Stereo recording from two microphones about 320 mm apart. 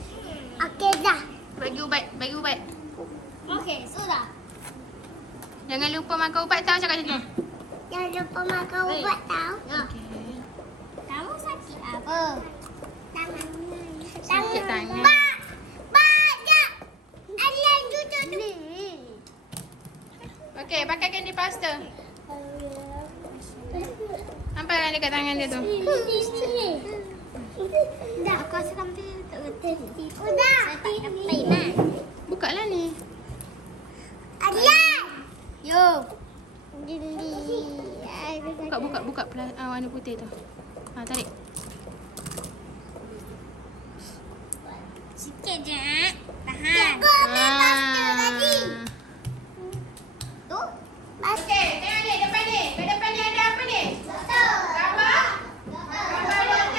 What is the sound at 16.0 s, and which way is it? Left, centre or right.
Children playing, right.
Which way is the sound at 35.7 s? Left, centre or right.
Right.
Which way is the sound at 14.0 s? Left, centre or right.
Centre.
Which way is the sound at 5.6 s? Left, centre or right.
Centre.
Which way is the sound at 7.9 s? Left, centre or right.
Centre.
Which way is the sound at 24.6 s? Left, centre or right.
Centre.